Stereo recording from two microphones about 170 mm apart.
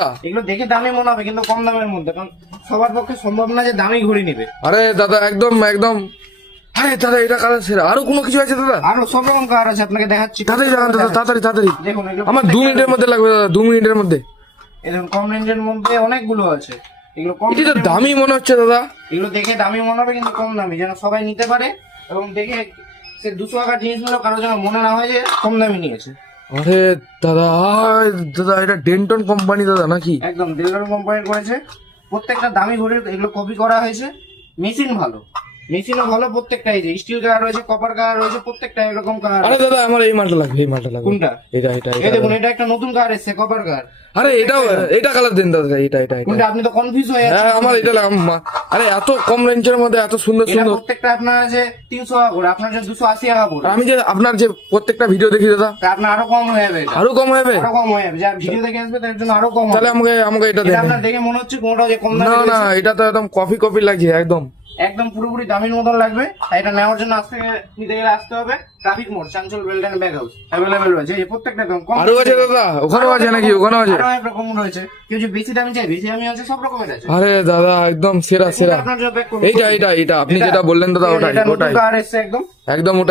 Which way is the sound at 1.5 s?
40° left (ahead or behind).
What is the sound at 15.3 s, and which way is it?
A man's voice, 30° left (ahead or behind).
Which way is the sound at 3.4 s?
90° left.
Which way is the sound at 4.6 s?
30° left (ahead or behind).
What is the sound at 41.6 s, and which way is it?
Speech, 40° left (ahead or behind).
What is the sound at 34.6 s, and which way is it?
A man's voice, 35° left (ahead or behind).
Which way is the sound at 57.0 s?
30° left (ahead or behind).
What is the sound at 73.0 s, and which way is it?
A man's voice, 15° left (ahead or behind).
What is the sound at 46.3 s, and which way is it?
Speech, 45° left (ahead or behind).